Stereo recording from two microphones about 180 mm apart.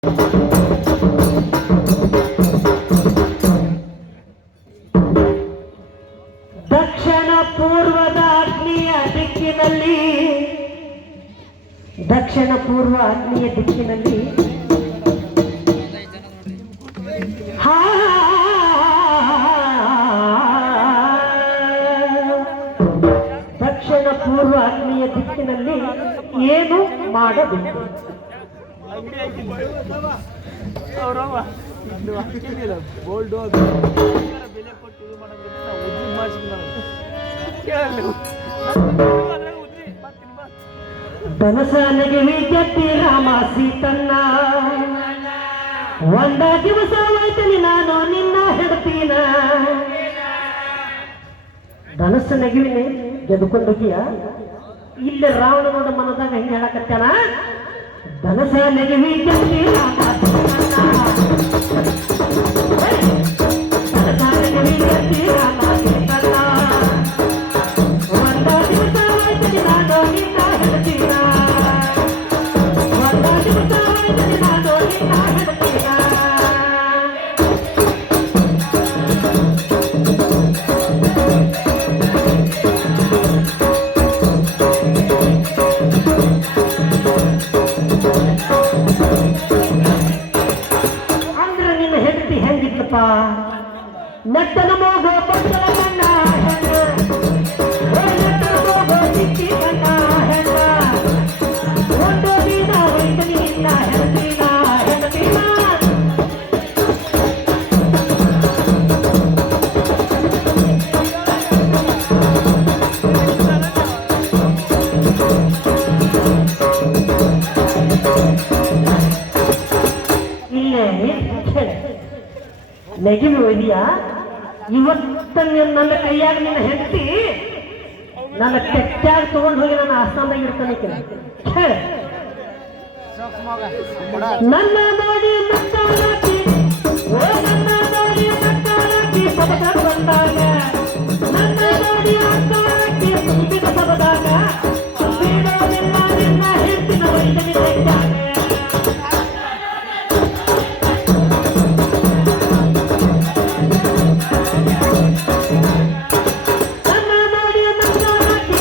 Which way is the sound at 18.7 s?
35° left (ahead or behind).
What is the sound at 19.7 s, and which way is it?
Carnatic music, 35° left (ahead or behind).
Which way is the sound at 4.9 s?
30° left (ahead or behind).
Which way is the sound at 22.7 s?
30° left (ahead or behind).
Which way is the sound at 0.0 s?
30° left (ahead or behind).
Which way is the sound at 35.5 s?
30° left (ahead or behind).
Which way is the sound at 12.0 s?
30° left (ahead or behind).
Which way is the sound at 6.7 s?
30° left (ahead or behind).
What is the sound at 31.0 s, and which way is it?
Speech, 10° right (ahead or behind).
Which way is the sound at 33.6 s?
30° left (ahead or behind).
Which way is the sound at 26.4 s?
30° left (ahead or behind).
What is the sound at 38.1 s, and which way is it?
Speech, 30° left (ahead or behind).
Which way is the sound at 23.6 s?
30° left (ahead or behind).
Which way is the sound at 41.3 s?
25° left (ahead or behind).